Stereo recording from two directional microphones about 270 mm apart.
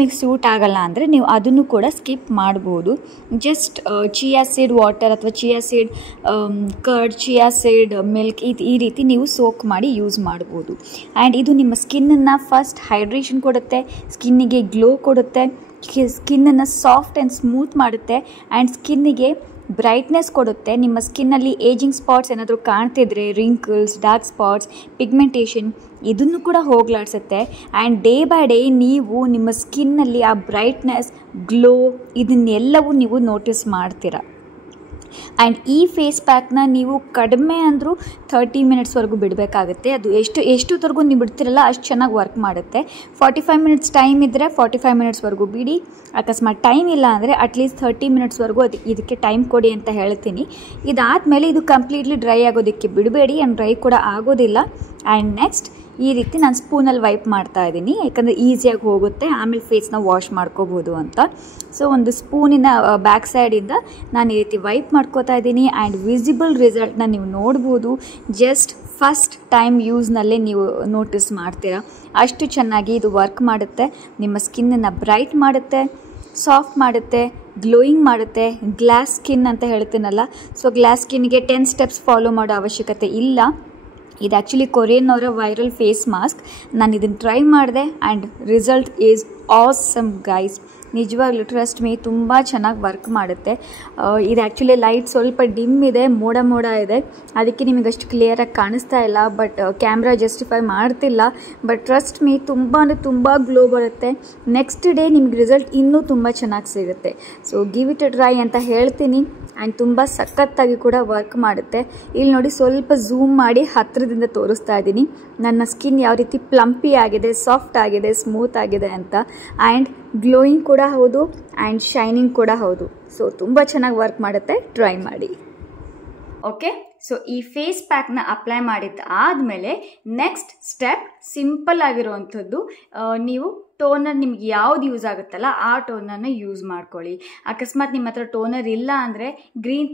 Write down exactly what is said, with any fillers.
Suit ಆಗಲ್ಲ ಅಂದರೆ ನೀವು ಅದನ್ನು ಕೂಡ ಸ್ಕಿಪ್ ಮಾಡ್ಬೋದು. ಜಸ್ಟ್ ಚಿಯಾ ಸೀಡ್ ವಾಟರ್ ಅಥವಾ chia seed curd, chia seed milk ಇದು ಈ ರೀತಿ ನೀವು ಸೋಕ್ ಮಾಡಿ ಯೂಸ್ ಮಾಡ್ಬೋದು. ಆ್ಯಂಡ್ ಇದು ನಿಮ್ಮ ಸ್ಕಿನ್ನನ್ನು ಫಸ್ಟ್ ಹೈಡ್ರೇಷನ್ ಕೊಡುತ್ತೆ, ಸ್ಕಿನ್ನಿಗೆ ಗ್ಲೋ ಕೊಡುತ್ತೆ, ಸ್ಕಿನ್ನನ್ನು ಸಾಫ್ಟ್ ಆ್ಯಂಡ್ ಸ್ಮೂತ್ ಮಾಡುತ್ತೆ ಆ್ಯಂಡ್ ಸ್ಕಿನ್ನಿಗೆ ಬ್ರೈಟ್ನೆಸ್ ಕೊಡುತ್ತೆ. ನಿಮ್ಮ ಸ್ಕಿನ್ನಲ್ಲಿ ಏಜಿಂಗ್ ಸ್ಪಾಟ್ಸ್ ಏನಾದರೂ ಕಾಣ್ತಿದ್ರೆ, ರಿಂಕಲ್ಸ್, ಡಾರ್ಕ್ ಸ್ಪಾಟ್ಸ್, ಪಿಗ್ಮೆಂಟೇಷನ್ ಇದನ್ನು ಕೂಡ ಹೋಗಲಾಡಿಸುತ್ತೆ. ಆ್ಯಂಡ್ ಡೇ ಬೈ ಡೇ ನೀವು ನಿಮ್ಮ ಸ್ಕಿನ್ನಲ್ಲಿ ಆ ಬ್ರೈಟ್ನೆಸ್, ಗ್ಲೋ ಇದನ್ನೆಲ್ಲವೂ ನೀವು ನೋಟಿಸ್ ಮಾಡ್ತೀರ. ಆ್ಯಂಡ್ ಈ ಫೇಸ್ ಪ್ಯಾಕ್ನ ನೀವು ಕಡಿಮೆ ಅಂದರೂ ಥರ್ಟಿ ಮಿನಿಟ್ಸ್ವರೆಗೂ ಬಿಡಬೇಕಾಗುತ್ತೆ. ಅದು ಎಷ್ಟು ಎಷ್ಟೊತ್ತರೆಗೂ ನೀವು ಬಿಡ್ತಿರಲ್ಲ ಅಷ್ಟು ಚೆನ್ನಾಗಿ ವರ್ಕ್ ಮಾಡುತ್ತೆ. ಫಾರ್ಟಿ ಫೈವ್ ಮಿನಿಟ್ಸ್ ಟೈಮ್ ಇದ್ದರೆ ಫಾರ್ಟಿ ಫೈವ್ ಮಿನಿಟ್ಸ್ವರೆಗೂ ಬಿಡಿ. ಅಕಸ್ಮಾತ್ ಟೈಮ್ ಇಲ್ಲ ಅಂದರೆ ಅಟ್ಲೀಸ್ಟ್ ಥರ್ಟಿ ಮಿನಿಟ್ಸ್ವರೆಗೂ ಅದು ಇದಕ್ಕೆ ಟೈಮ್ ಕೊಡಿ ಅಂತ ಹೇಳ್ತೀನಿ. ಇದಾದಮೇಲೆ ಇದು ಕಂಪ್ಲೀಟ್ಲಿ ಡ್ರೈ ಆಗೋದಕ್ಕೆ ಬಿಡಬೇಡಿ. ಆ್ಯಂಡ್ ಡ್ರೈ ಕೂಡ ಆಗೋದಿಲ್ಲ. ಆ್ಯಂಡ್ ನೆಕ್ಸ್ಟ್ ಈ ರೀತಿ ನಾನು ಸ್ಪೂನಲ್ಲಿ ವೈಪ್ ಮಾಡ್ತಾ ಇದ್ದೀನಿ, ಯಾಕಂದರೆ ಈಸಿಯಾಗಿ ಹೋಗುತ್ತೆ, ಆಮೇಲೆ ಫೇಸ್ನ ವಾಶ್ ಮಾಡ್ಕೋಬೋದು ಅಂತ. ಸೊ ಒಂದು ಸ್ಪೂನಿನ ಬ್ಯಾಕ್ ಸೈಡಿಂದ ನಾನು ಈ ರೀತಿ ವೈಪ್ ಮಾಡ್ಕೋತಾ ಇದ್ದೀನಿ. ಆ್ಯಂಡ್ ವಿಸಿಬಲ್ ರಿಸಲ್ಟ್ನ ನೀವು ನೋಡ್ಬೋದು. ಜಸ್ಟ್ ಫಸ್ಟ್ ಟೈಮ್ ಯೂಸ್ನಲ್ಲೇ ನೀವು ನೋಟಿಸ್ ಮಾಡ್ತೀರಾ, ಅಷ್ಟು ಚೆನ್ನಾಗಿ ಇದು ವರ್ಕ್ ಮಾಡುತ್ತೆ. ನಿಮ್ಮ ಸ್ಕಿನ್ನನ್ನು ಬ್ರೈಟ್ ಮಾಡುತ್ತೆ, ಸಾಫ್ಟ್ ಮಾಡುತ್ತೆ, ಗ್ಲೋಯಿಂಗ್ ಮಾಡುತ್ತೆ. ಗ್ಲಾಸ್ ಸ್ಕಿನ್ ಅಂತ ಹೇಳ್ತೀನಲ್ಲ, so glass ಸ್ಕಿನ್ಗೆ ten steps follow ಮಾಡೋ ಅವಶ್ಯಕತೆ ಇಲ್ಲ. ಇದು ಆ್ಯಕ್ಚುಲಿ ಕೊರಿಯನ್ ಅವರ ವೈರಲ್ ಫೇಸ್ ಮಾಸ್ಕ್. ನಾನು ಇದನ್ನು ಟ್ರೈ ಮಾಡಿದೆ and result is awesome guys. ನಿಜವಾಗ್ಲೂ ಟ್ರಸ್ಟ್ ಮೀ, ತುಂಬ ಚೆನ್ನಾಗಿ ವರ್ಕ್ ಮಾಡುತ್ತೆ. ಇದು ಆ್ಯಕ್ಚುಲಿ ಲೈಟ್ ಸ್ವಲ್ಪ ಡಿಮ್ ಇದೆ, ಮೋಡ ಮೋಡ ಇದೆ, ಅದಕ್ಕೆ ನಿಮಗಷ್ಟು ಕ್ಲಿಯರಾಗಿ ಕಾಣಿಸ್ತಾ ಇಲ್ಲ. ಬಟ್ ಕ್ಯಾಮ್ರಾ ಜಸ್ಟಿಫೈ ಮಾಡ್ತಿಲ್ಲ. ಬಟ್ ಟ್ರಸ್ಟ್ ಮೀ, ತುಂಬ ಅಂದರೆ ತುಂಬ ಗ್ಲೋ ಬರುತ್ತೆ. ನೆಕ್ಸ್ಟ್ ಡೇ ನಿಮ್ಗೆ ರಿಸಲ್ಟ್ ಇನ್ನೂ ತುಂಬ ಚೆನ್ನಾಗಿ ಸಿಗುತ್ತೆ. So give it a try ಅಂತ ಹೇಳ್ತೀನಿ. ಆ್ಯಂಡ್ ತುಂಬ ಸಖತ್ತಾಗಿ ಕೂಡ ವರ್ಕ್ ಮಾಡುತ್ತೆ. ಇಲ್ಲಿ ನೋಡಿ, ಸ್ವಲ್ಪ ಝೂಮ್ ಮಾಡಿ ಹತ್ತಿರದಿಂದ ತೋರಿಸ್ತಾ ಇದ್ದೀನಿ ನನ್ನ ಸ್ಕಿನ್ ಯಾವ ರೀತಿ ಪ್ಲಂಪಿ ಆಗಿದೆ, ಸಾಫ್ಟ್ ಆಗಿದೆ, ಸ್ಮೂತ್ ಆಗಿದೆ ಅಂತ. ಆ್ಯಂಡ್ ಗ್ಲೋಯಿಂಗ್ ಕೂಡ ಹೌದು ಆ್ಯಂಡ್ ಶೈನಿಂಗ್ ಕೂಡ ಹೌದು. ಸೊ ತುಂಬ ಚೆನ್ನಾಗಿ ವರ್ಕ್ ಮಾಡುತ್ತೆ, ಟ್ರೈ ಮಾಡಿ. ಓಕೆ, ಸೊ ಈ ಫೇಸ್ ಪ್ಯಾಕ್ನ ಅಪ್ಲೈ ಮಾಡಿದ್ದು ಆದಮೇಲೆ ನೆಕ್ಸ್ಟ್ ಸ್ಟೆಪ್ ಸಿಂಪಲ್ ಆಗಿರುವಂಥದ್ದು, ನೀವು ಟೋನರ್ ನಿಮ್ಗೆ ಯಾವ್ದು ಯೂಸ್ ಆಗುತ್ತಲ್ಲ ಆ ಟೋನರ್ನ ಯೂಸ್ ಮಾಡ್ಕೊಳ್ಳಿ. ಅಕಸ್ಮಾತ್ ನಿಮ್ಮ ಹತ್ರ ಟೋನರ್ ಇಲ್ಲ ಅಂದರೆ ಗ್ರೀನ್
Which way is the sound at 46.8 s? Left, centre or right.
Centre.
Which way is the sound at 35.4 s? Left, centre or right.
Centre.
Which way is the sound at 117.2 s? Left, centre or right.
Centre.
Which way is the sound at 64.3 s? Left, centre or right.
Centre.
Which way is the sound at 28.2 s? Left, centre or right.
Centre.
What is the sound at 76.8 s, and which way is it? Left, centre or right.
A woman's voice, centre.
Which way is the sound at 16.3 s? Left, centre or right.
Centre.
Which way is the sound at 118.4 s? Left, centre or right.
Centre.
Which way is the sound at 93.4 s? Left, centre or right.
Centre.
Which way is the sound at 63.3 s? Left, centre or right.
Centre.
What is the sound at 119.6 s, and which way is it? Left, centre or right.
A woman's voice, centre.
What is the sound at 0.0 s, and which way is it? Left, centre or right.
A woman's voice, centre.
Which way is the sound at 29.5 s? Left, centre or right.
Centre.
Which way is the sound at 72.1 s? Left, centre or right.
Centre.